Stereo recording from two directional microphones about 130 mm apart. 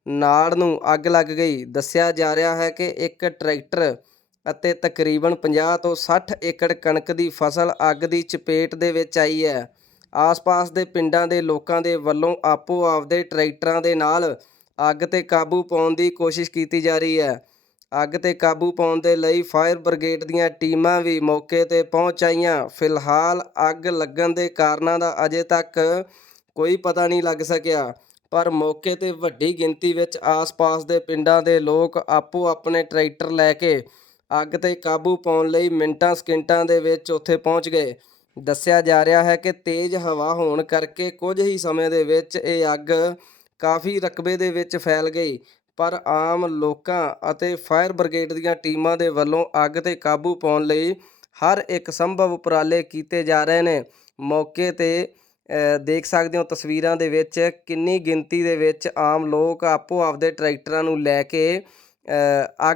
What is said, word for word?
ਨਾੜ ਨੂੰ ਅੱਗ ਲੱਗ ਗਈ। ਦੱਸਿਆ ਜਾ ਰਿਹਾ ਹੈ ਕਿ ਇੱਕ ਟਰੈਕਟਰ ਅਤੇ ਤਕਰੀਬਨ ਪੰਜਾਹ ਤੋਂ ਸੱਠ ਏਕੜ ਕਣਕ ਦੀ ਫਸਲ ਅੱਗ ਦੀ ਚਪੇਟ ਦੇ ਵਿੱਚ ਆਈ ਹੈ। ਆਸ-ਪਾਸ ਦੇ ਪਿੰਡਾਂ ਦੇ ਲੋਕਾਂ ਦੇ ਵੱਲੋਂ ਆਪੋ ਆਪਦੇ ਟਰੈਕਟਰਾਂ ਦੇ ਨਾਲ ਅੱਗ 'ਤੇ ਕਾਬੂ ਪਾਉਣ ਦੀ ਕੋਸ਼ਿਸ਼ ਕੀਤੀ ਜਾ ਰਹੀ ਹੈ। ਅੱਗ 'ਤੇ ਕਾਬੂ ਪਾਉਣ ਦੇ ਲਈ ਫਾਇਰ ਬ੍ਰਿਗੇਡ ਦੀਆਂ ਟੀਮਾਂ ਵੀ ਮੌਕੇ 'ਤੇ ਪਹੁੰਚ ਆਈਆਂ। ਫਿਲਹਾਲ ਅੱਗ ਲੱਗਣ ਦੇ ਕਾਰਨਾਂ ਦਾ ਅਜੇ ਤੱਕ ਕੋਈ ਪਤਾ ਨਹੀਂ ਲੱਗ ਸਕਿਆ, ਪਰ ਮੌਕੇ 'ਤੇ ਵੱਡੀ ਗਿਣਤੀ ਵਿੱਚ ਆਸ-ਪਾਸ ਦੇ ਪਿੰਡਾਂ ਦੇ ਲੋਕ ਆਪੋ ਆਪਣੇ ਟਰੈਕਟਰ ਲੈ ਕੇ ਅੱਗ 'ਤੇ ਕਾਬੂ ਪਾਉਣ ਲਈ ਮਿੰਟਾਂ ਸਕਿੰਟਾਂ ਦੇ ਵਿੱਚ ਉੱਥੇ ਪਹੁੰਚ ਗਏ। ਦੱਸਿਆ ਜਾ ਰਿਹਾ ਹੈ ਕਿ ਤੇਜ਼ ਹਵਾ ਹੋਣ ਕਰਕੇ ਕੁਝ ਹੀ ਸਮੇਂ ਦੇ ਵਿੱਚ ਇਹ ਅੱਗ ਕਾਫੀ ਰਕਬੇ ਦੇ ਵਿੱਚ ਫੈਲ ਗਈ, ਪਰ ਆਮ ਲੋਕਾਂ ਅਤੇ ਫਾਇਰ ਬ੍ਰਿਗੇਡ ਦੀਆਂ ਟੀਮਾਂ ਦੇ ਵੱਲੋਂ ਅੱਗ 'ਤੇ ਕਾਬੂ ਪਾਉਣ ਲਈ ਹਰ ਇੱਕ ਸੰਭਵ ਉਪਰਾਲੇ ਕੀਤੇ ਜਾ ਰਹੇ ਨੇ। ਮੌਕੇ 'ਤੇ ਦੇਖ ਸਕਦੇ ਹੋ ਤਸਵੀਰਾਂ ਦੇ ਵਿੱਚ ਕਿੰਨੀ ਗਿਣਤੀ ਦੇ ਵਿੱਚ ਆਮ ਲੋਕ ਆਪੋ ਆਪਦੇ ਟਰੈਕਟਰਾਂ ਨੂੰ ਲੈ ਕੇ ਅੱਗ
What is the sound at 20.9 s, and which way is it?
Speech, 25° left (ahead or behind).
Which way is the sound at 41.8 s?
25° left (ahead or behind).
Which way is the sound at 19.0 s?
25° left (ahead or behind).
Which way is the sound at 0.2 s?
25° left (ahead or behind).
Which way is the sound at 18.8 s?
10° left (ahead or behind).